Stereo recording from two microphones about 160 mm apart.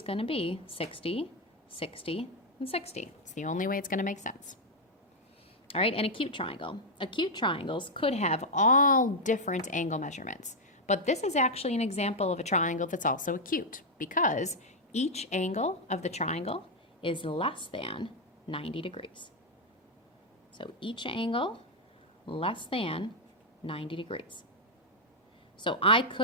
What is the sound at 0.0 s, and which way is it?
A woman's voice, 35° left (ahead or behind).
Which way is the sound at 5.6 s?
35° left (ahead or behind).